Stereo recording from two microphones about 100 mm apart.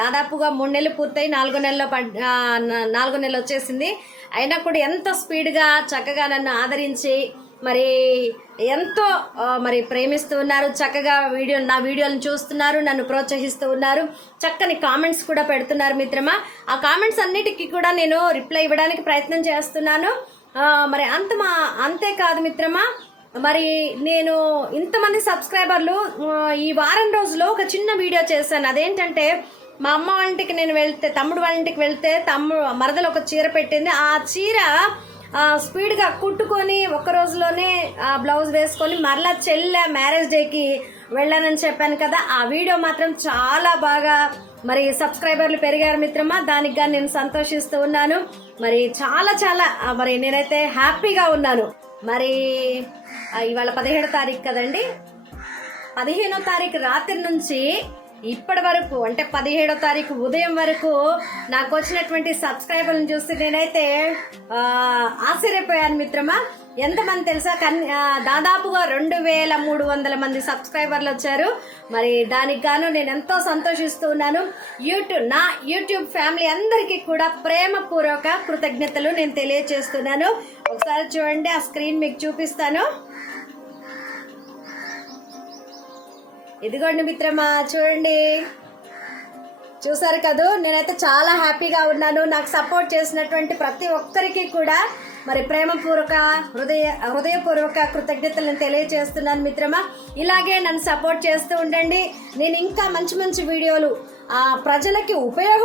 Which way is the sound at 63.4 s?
20° right (ahead or behind).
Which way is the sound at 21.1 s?
15° right (ahead or behind).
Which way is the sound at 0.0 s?
15° right (ahead or behind).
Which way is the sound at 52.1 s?
5° right (ahead or behind).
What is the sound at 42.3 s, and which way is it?
A woman's voice, 20° right (ahead or behind).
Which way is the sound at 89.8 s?
40° right (ahead or behind).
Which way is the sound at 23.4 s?
20° right (ahead or behind).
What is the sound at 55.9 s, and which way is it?
A woman's voice, 20° right (ahead or behind).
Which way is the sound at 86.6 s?
15° right (ahead or behind).